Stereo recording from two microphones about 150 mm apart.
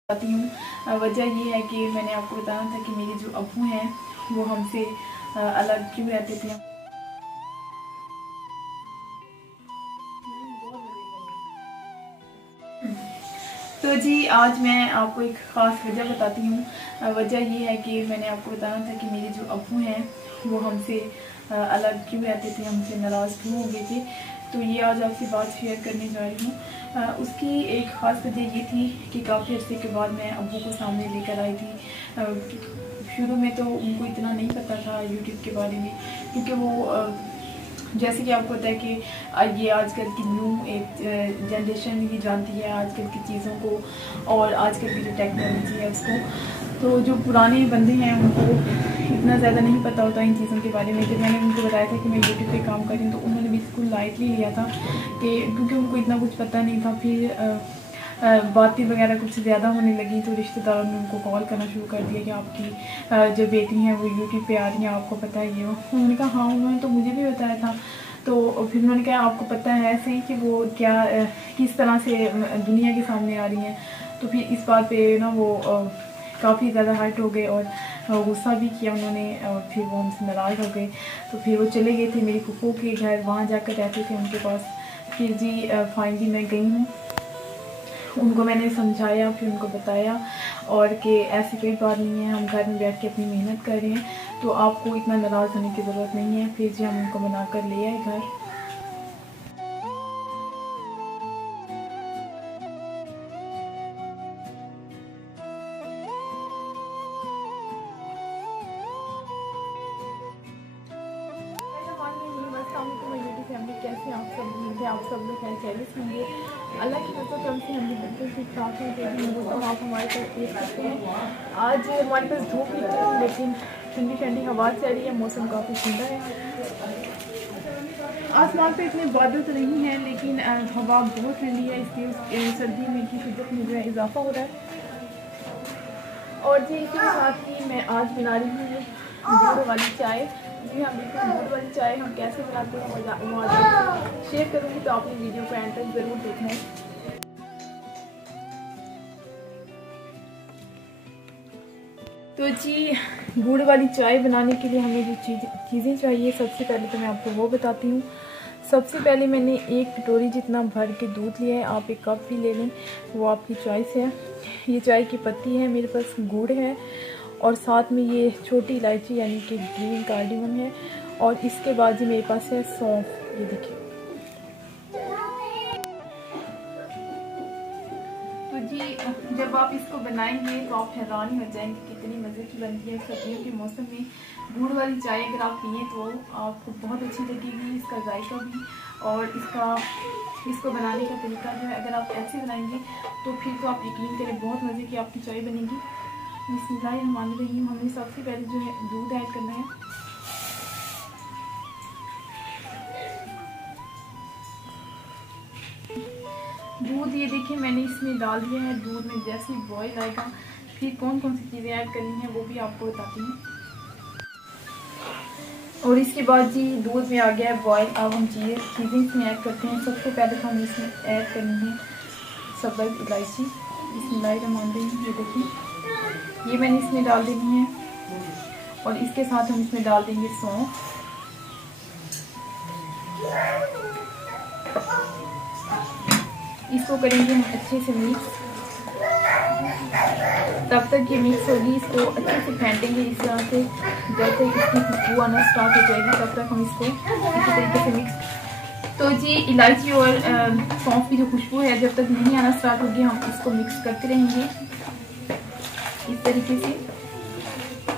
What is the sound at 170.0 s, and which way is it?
A woman's voice, 25° left (ahead or behind).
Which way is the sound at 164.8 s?
30° left (ahead or behind).